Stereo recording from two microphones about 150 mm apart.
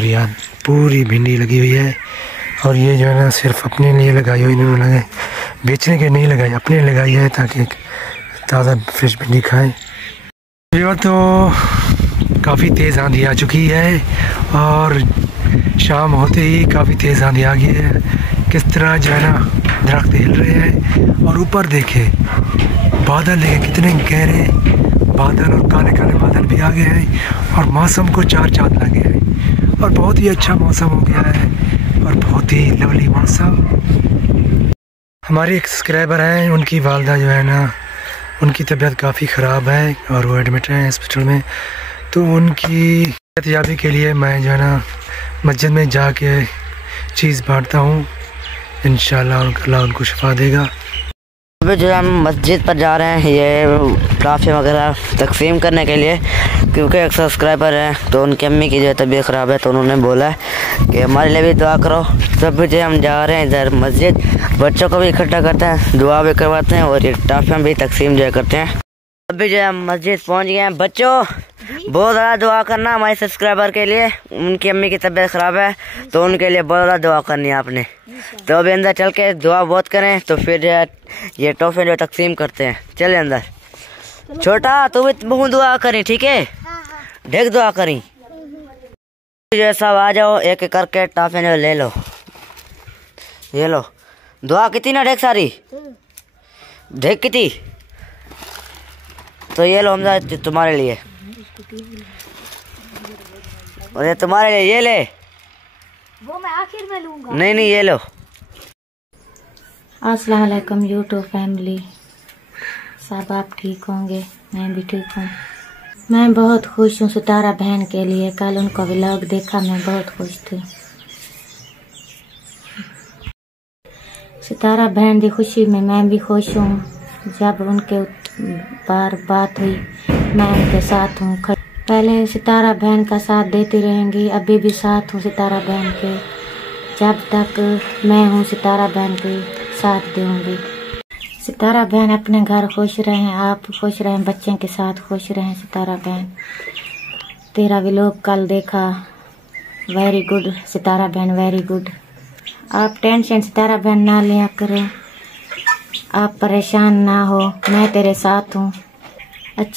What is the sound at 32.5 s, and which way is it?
Speech, 5° left (ahead or behind).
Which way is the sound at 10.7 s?
5° right (ahead or behind).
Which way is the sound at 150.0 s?
45° left (ahead or behind).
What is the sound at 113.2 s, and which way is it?
Speech, 40° left (ahead or behind).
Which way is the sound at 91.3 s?
15° left (ahead or behind).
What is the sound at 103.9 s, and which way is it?
Speech, 15° left (ahead or behind).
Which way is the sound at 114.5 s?
40° left (ahead or behind).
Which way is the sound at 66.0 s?
Centre (ahead or behind).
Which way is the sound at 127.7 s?
40° left (ahead or behind).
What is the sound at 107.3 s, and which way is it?
Speech, 5° left (ahead or behind).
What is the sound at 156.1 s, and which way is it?
Speech, 40° left (ahead or behind).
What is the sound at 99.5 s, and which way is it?
Speech, 15° left (ahead or behind).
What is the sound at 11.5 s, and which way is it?
Speech, 5° right (ahead or behind).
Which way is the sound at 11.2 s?
25° right (ahead or behind).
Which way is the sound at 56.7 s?
10° right (ahead or behind).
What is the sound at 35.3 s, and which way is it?
Speech, 5° left (ahead or behind).